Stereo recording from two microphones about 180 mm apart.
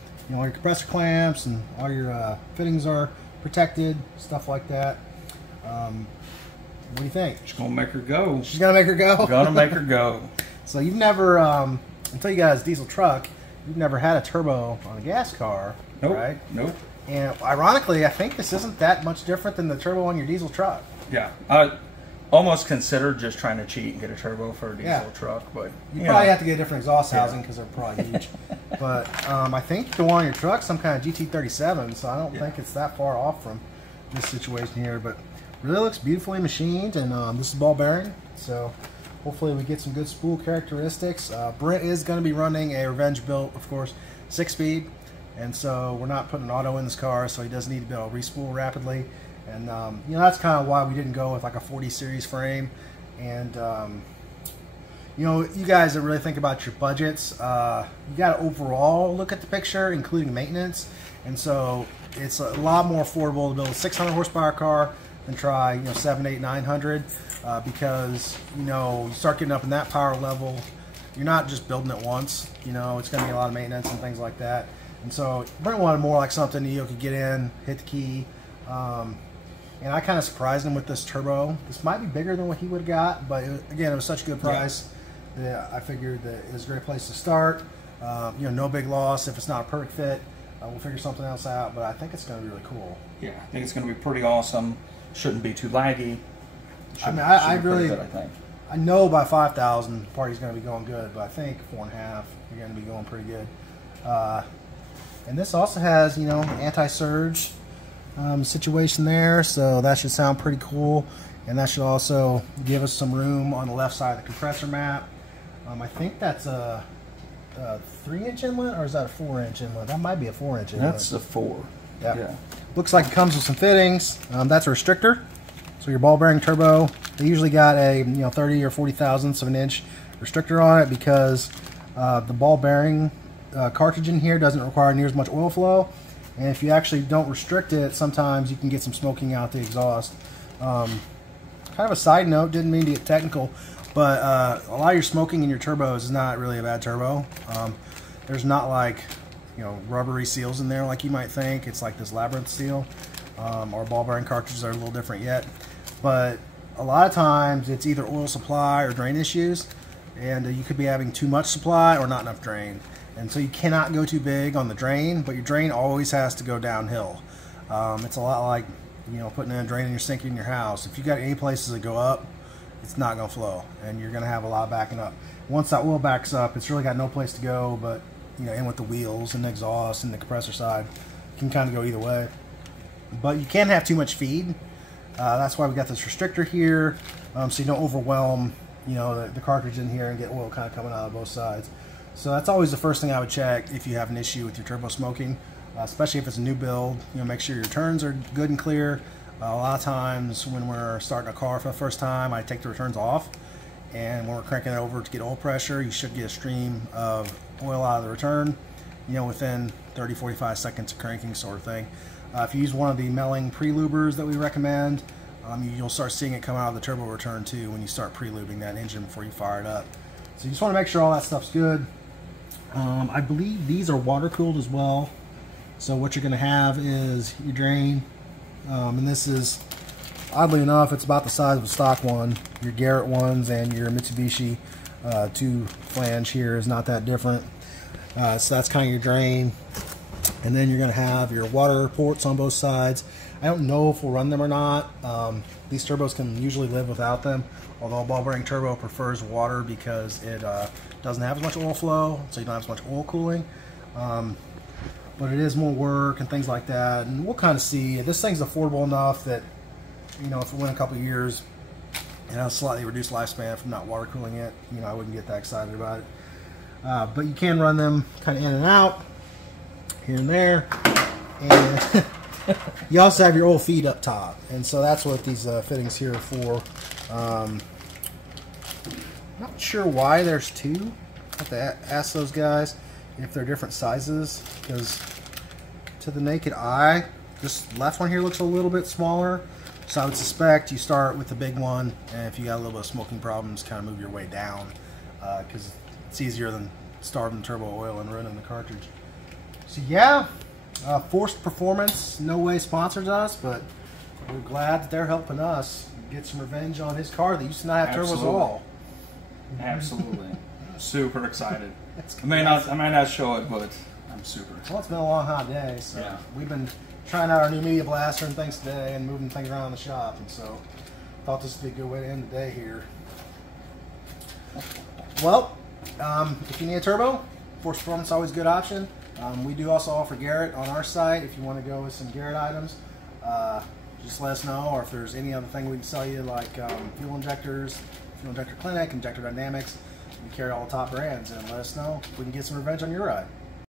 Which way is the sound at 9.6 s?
15° right (ahead or behind).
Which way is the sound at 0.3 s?
45° left (ahead or behind).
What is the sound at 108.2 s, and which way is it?
Speech, 35° left (ahead or behind).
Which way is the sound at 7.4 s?
40° right (ahead or behind).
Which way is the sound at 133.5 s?
30° left (ahead or behind).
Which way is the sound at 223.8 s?
20° left (ahead or behind).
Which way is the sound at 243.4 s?
25° left (ahead or behind).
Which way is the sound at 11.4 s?
Centre (ahead or behind).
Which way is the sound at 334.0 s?
10° left (ahead or behind).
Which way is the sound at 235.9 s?
Centre (ahead or behind).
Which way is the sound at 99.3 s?
5° left (ahead or behind).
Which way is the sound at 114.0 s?
5° right (ahead or behind).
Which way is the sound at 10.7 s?
30° left (ahead or behind).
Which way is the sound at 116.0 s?
10° right (ahead or behind).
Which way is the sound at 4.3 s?
35° left (ahead or behind).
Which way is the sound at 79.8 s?
10° right (ahead or behind).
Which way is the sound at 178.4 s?
5° left (ahead or behind).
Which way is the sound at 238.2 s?
45° left (ahead or behind).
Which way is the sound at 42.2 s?
Centre (ahead or behind).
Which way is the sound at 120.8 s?
25° right (ahead or behind).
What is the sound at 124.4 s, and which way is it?
Speech, 20° left (ahead or behind).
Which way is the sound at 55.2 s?
5° right (ahead or behind).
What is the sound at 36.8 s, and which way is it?
Speech, 25° left (ahead or behind).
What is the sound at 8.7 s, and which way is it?
Speech, 35° left (ahead or behind).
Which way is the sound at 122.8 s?
35° left (ahead or behind).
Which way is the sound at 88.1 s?
15° left (ahead or behind).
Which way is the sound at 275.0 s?
30° left (ahead or behind).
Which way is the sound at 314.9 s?
15° left (ahead or behind).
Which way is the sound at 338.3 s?
10° left (ahead or behind).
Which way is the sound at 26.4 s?
40° left (ahead or behind).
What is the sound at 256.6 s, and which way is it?
Speech, 20° left (ahead or behind).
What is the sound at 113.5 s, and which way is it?
A man's voice, 10° left (ahead or behind).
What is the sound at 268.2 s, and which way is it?
Speech, 30° left (ahead or behind).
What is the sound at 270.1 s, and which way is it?
Speech, 40° left (ahead or behind).